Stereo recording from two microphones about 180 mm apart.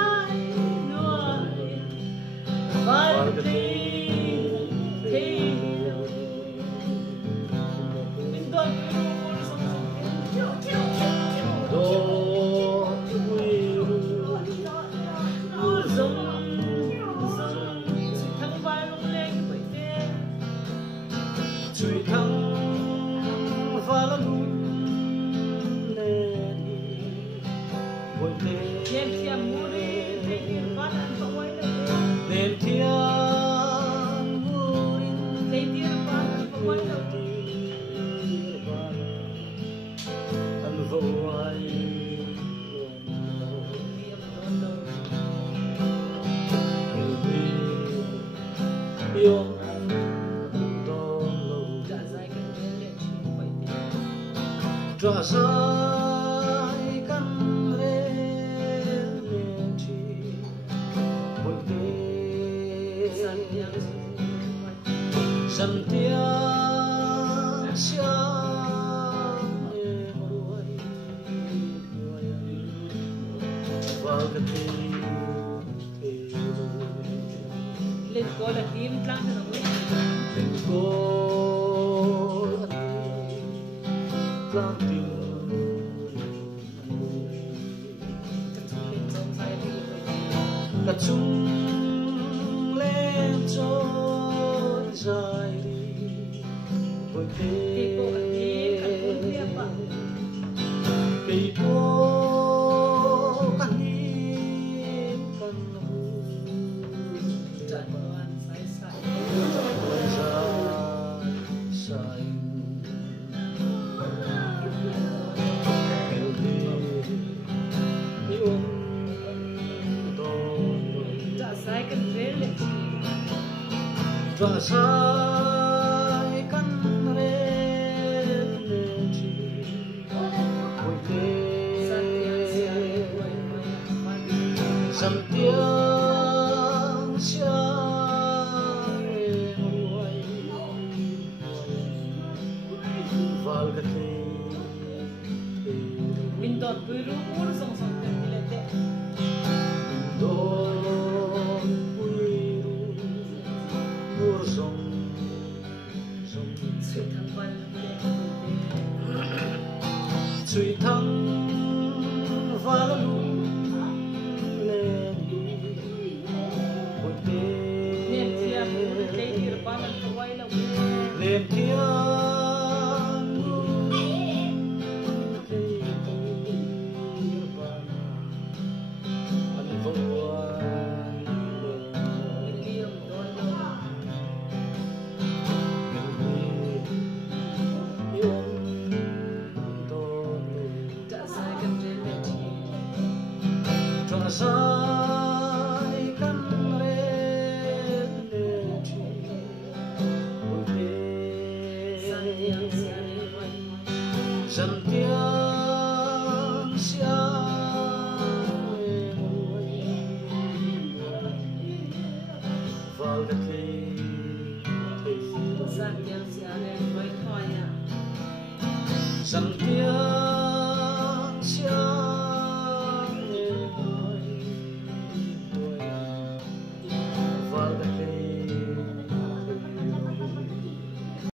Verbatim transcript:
Trà sai căn lên miền chi bồi tê dần tiếng xa em đuổi vào cái tim lên cô là kim trăng rồi lên cô trăng tim cả chung lên trôi dài đi với thế cây phố căn hiên căn tràn loan say say say trà sai căn lên chi bồi tê dần tiếng xa em đuổi vào cái thế mình đột bự ur song song cái này thế Suy thăng và lung lên bồi tê lên thiên sai căn lên chi bồi tê dần tiếng xa em đuổi vào cái thế dần tiếng xa em đuổi thôi à dần tiếng xa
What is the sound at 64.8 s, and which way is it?
Music, centre (ahead or behind).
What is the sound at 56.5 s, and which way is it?
Music, 45° right (ahead or behind).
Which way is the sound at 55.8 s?
25° right (ahead or behind).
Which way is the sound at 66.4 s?
45° right (ahead or behind).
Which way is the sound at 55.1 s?
45° right (ahead or behind).